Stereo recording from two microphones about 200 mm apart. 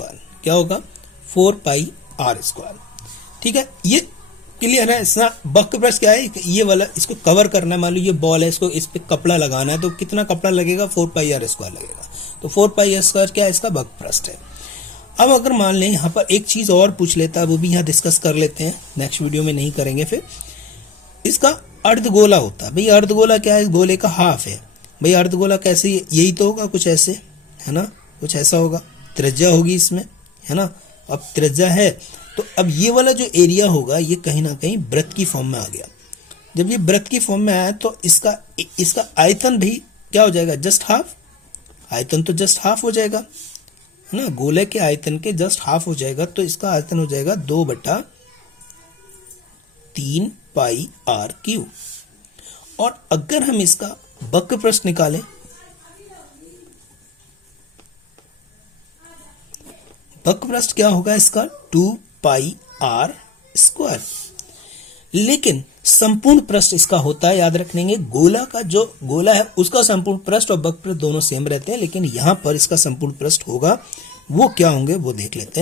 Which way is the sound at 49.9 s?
40° left (ahead or behind).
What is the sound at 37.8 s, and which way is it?
Speech, 40° left (ahead or behind).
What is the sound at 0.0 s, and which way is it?
Music, 35° left (ahead or behind).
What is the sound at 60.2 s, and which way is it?
Speech, 40° left (ahead or behind).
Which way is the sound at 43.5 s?
35° left (ahead or behind).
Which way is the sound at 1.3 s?
30° left (ahead or behind).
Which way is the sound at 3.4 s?
40° left (ahead or behind).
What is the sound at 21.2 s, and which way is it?
A man's voice, 35° left (ahead or behind).